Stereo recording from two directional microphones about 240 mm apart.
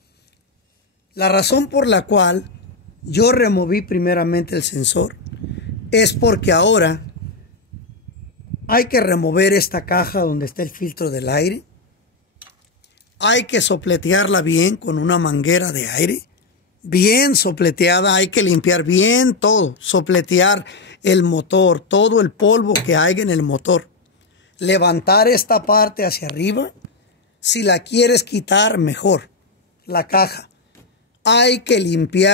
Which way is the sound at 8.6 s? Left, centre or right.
Left.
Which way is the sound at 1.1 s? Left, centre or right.
Left.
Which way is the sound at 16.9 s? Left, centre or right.
Left.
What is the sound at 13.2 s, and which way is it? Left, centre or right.
Speech, left.